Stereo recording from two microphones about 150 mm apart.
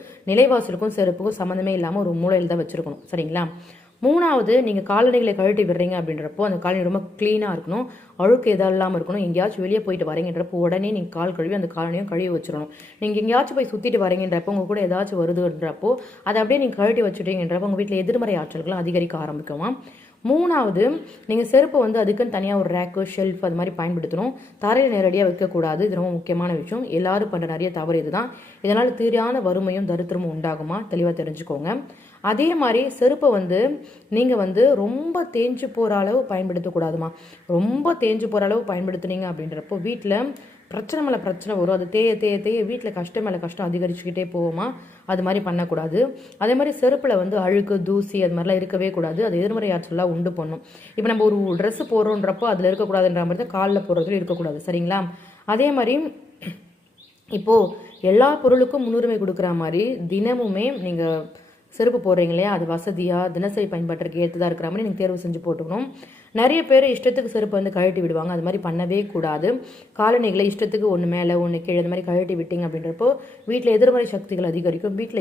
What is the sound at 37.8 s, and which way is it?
Speech, 15° left (ahead or behind).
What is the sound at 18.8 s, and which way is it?
A woman's voice, 15° left (ahead or behind).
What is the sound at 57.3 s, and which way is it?
A woman's voice, 10° left (ahead or behind).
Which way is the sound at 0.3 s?
15° left (ahead or behind).